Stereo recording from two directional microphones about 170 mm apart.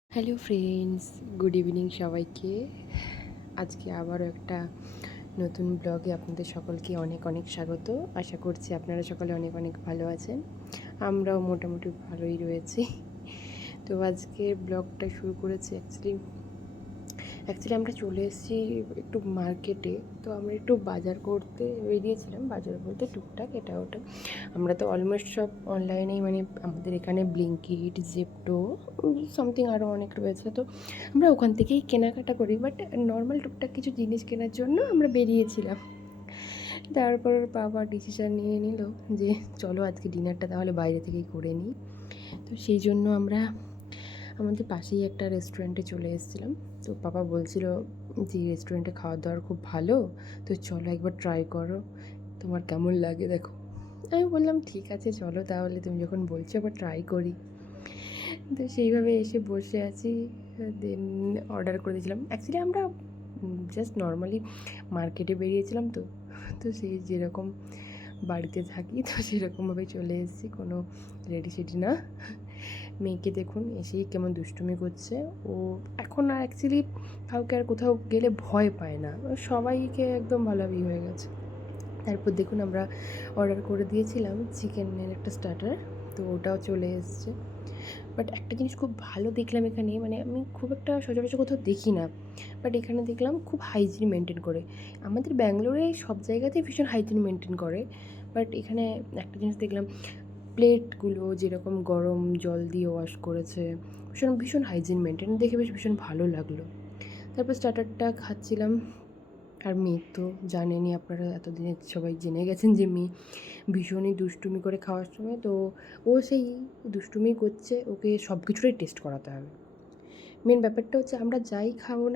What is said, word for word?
Hello friends, good evening সবাইকে। আজকে আবারও একটা নতুন ব্লগে আপনাদের সকলকে অনেক অনেক স্বাগত। আশা করছি আপনারা সকলে অনেক অনেক ভালো আছেন, আমরাও মোটামুটি ভালোই রয়েছি। তো আজকে ব্লগটা শুরু করেছি অ্যাকচুয়ালি অ্যাকচুয়ালি আমরা চলে এসেছি একটু মার্কেটে। তো আমরা একটু বাজার করতে বেরিয়েছিলাম, বাজার বলতে টুকটাক এটা ওটা। আমরা তো অলমোস্ট সব অনলাইনেই, মানে আমাদের এখানে ব্লিঙ্কিট, জেপ্টো, সামথিং আরও অনেক রয়েছে, তো আমরা ওখান থেকেই কেনাকাটা করি। বাট নর্মাল টুকটাক কিছু জিনিস কেনার জন্য আমরা বেরিয়েছিলাম। তারপর বাবা ডিসিশান নিয়ে নিল যে চলো আজকে ডিনারটা তাহলে বাইরে থেকেই করে নিই। তো সেই জন্য আমরা আমাদের পাশেই একটা রেস্টুরেন্টে চলে এসেছিলাম। তো বাবা বলছিল যে রেস্টুরেন্টে খাওয়া দাওয়ার খুব ভালো, তো চলো একবার ট্রাই করো, তোমার কেমন লাগে দেখো। আমি বললাম ঠিক আছে চলো তাহলে, তুমি যখন বলছো একবার ট্রাই করি। তো সেইভাবে এসে বসে আছি, দেন অর্ডার করে দিয়েছিলাম। অ্যাকচুয়ালি আমরা জাস্ট নর্মালি মার্কেটে বেরিয়েছিলাম, তো তো সেই যেরকম বাড়িতে থাকি তো সেরকমভাবে চলে এসেছি, কোনো রেডি সেডি না। মেয়েকে দেখুন এসেই কেমন দুষ্টুমি করছে ও। এখন আর অ্যাকচুয়ালি কাউকে আর কোথাও গেলে ভয় পায় না, সবাইকে একদম ভালোভাবেই হয়ে গেছে। তারপর দেখুন আমরা অর্ডার করে দিয়েছিলাম চিকেনের একটা স্টার্টার, তো ওটাও চলে এসছে। বাট একটা জিনিস খুব ভালো দেখলাম এখানে, মানে আমি খুব একটা সচরাচর কোথাও দেখি না, বাট এখানে দেখলাম খুব হাইজিন মেনটেন করে। আমাদের ব্যাঙ্গালোরে সব জায়গাতেই ভীষণ হাইজিন মেনটেন করে, বাট এখানে একটা জিনিস দেখলাম, প্লেটগুলো যেরকম গরম জল দিয়ে ওয়াশ করেছে, ভীষণ ভীষণ হাইজিন মেনটেন, দেখে বেশ ভীষণ ভালো লাগলো। তারপর স্টার্টারটা খাচ্ছিলাম। আর মেয়ে তো জানেনি, আপনারা এতদিনে সবাই জেনে গেছেন যে মেয়ে ভীষণই দুষ্টুমি করে খাওয়ার সময়। তো ও সেই দুষ্টুমি করছে, ওকে সব কিছুটাই টেস্ট করাতে হবে। মেন ব্যাপারটা হচ্ছে আমরা যাই খাবো না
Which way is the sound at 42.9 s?
20° left (ahead or behind).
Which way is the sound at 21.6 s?
10° left (ahead or behind).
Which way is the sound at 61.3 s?
15° left (ahead or behind).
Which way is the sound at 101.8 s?
10° left (ahead or behind).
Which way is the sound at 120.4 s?
25° left (ahead or behind).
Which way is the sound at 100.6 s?
20° left (ahead or behind).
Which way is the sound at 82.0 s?
20° left (ahead or behind).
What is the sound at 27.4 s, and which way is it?
A woman's voice, 35° left (ahead or behind).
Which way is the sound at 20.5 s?
15° left (ahead or behind).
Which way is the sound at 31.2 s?
35° left (ahead or behind).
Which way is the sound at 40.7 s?
25° left (ahead or behind).